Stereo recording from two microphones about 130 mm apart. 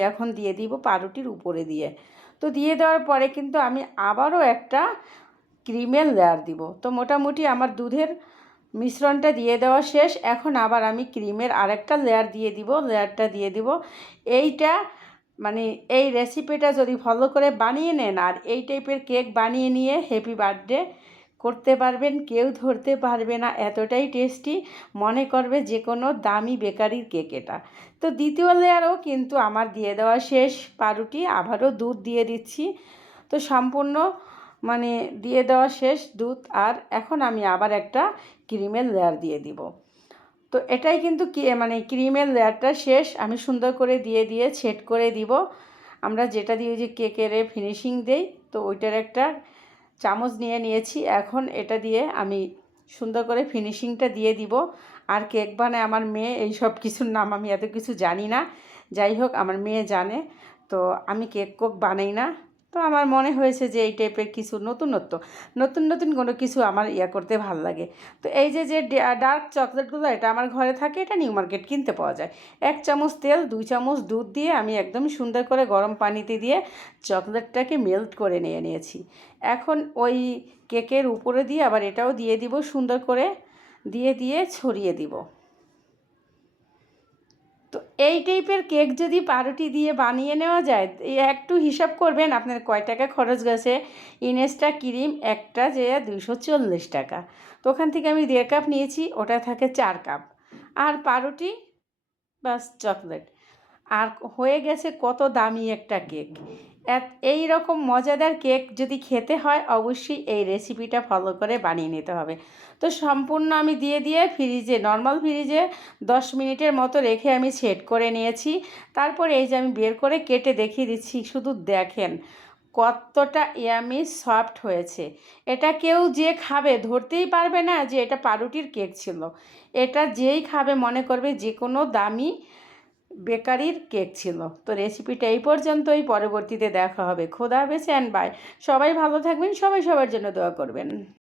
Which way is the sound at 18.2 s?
40° right (ahead or behind).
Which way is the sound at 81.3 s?
50° right (ahead or behind).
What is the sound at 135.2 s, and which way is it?
A woman's voice, 50° right (ahead or behind).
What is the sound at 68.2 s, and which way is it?
A woman's voice, 45° right (ahead or behind).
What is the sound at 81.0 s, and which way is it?
Speech, 25° right (ahead or behind).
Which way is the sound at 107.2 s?
45° right (ahead or behind).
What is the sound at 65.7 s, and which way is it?
A woman's voice, 45° right (ahead or behind).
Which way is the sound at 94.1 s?
50° right (ahead or behind).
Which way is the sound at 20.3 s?
45° right (ahead or behind).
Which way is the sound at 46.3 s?
45° right (ahead or behind).